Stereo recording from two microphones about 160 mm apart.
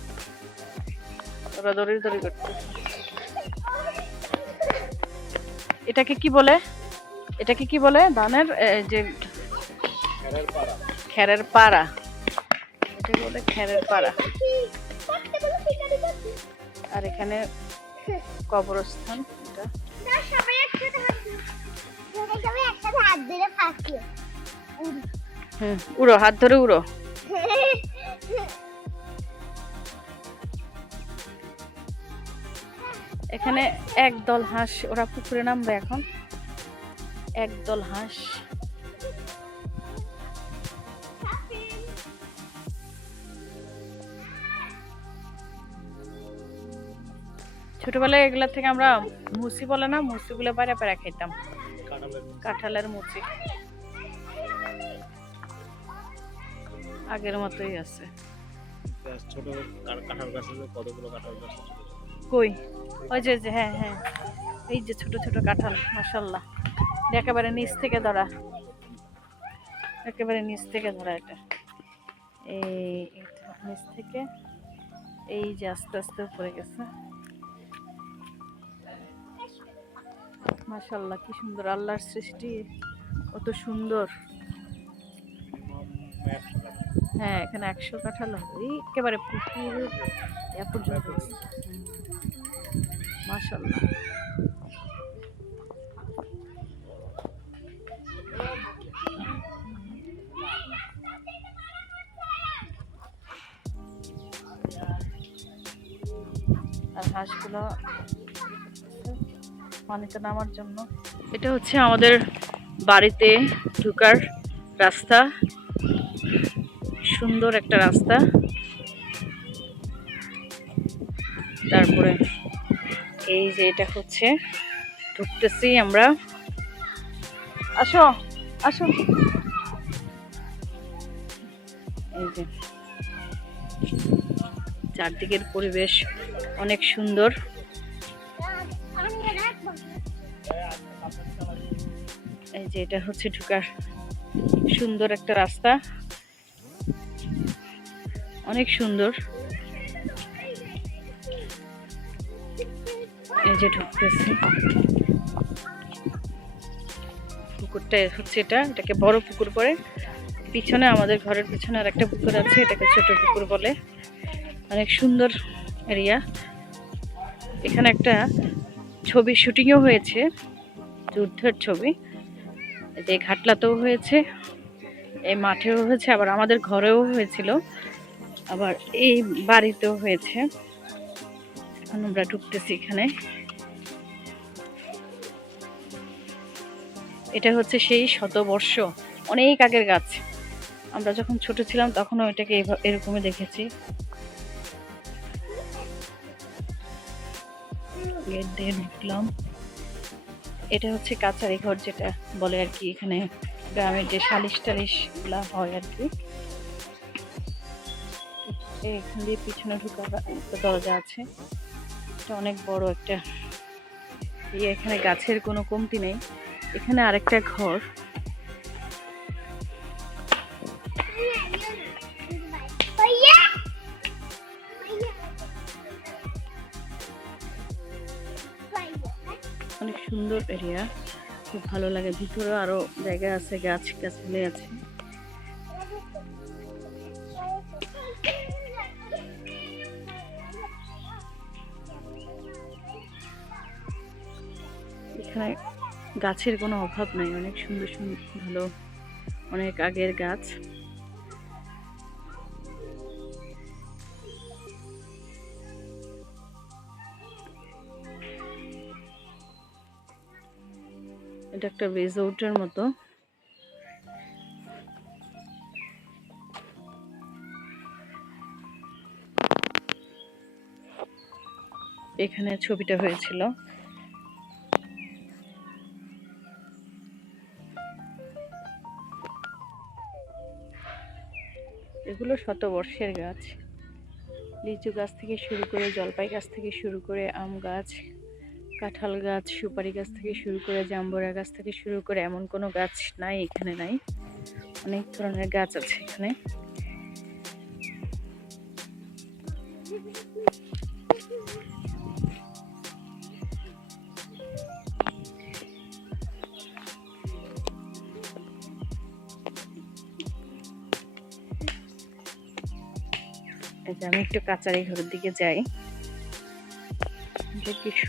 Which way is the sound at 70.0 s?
5° right (ahead or behind).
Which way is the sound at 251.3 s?
Centre (ahead or behind).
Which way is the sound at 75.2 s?
5° right (ahead or behind).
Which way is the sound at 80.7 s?
10° right (ahead or behind).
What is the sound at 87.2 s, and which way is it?
Speech, 10° right (ahead or behind).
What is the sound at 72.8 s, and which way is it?
Speech, 5° right (ahead or behind).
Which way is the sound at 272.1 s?
5° right (ahead or behind).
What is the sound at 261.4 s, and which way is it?
Speech, centre (ahead or behind).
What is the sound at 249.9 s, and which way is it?
Speech, centre (ahead or behind).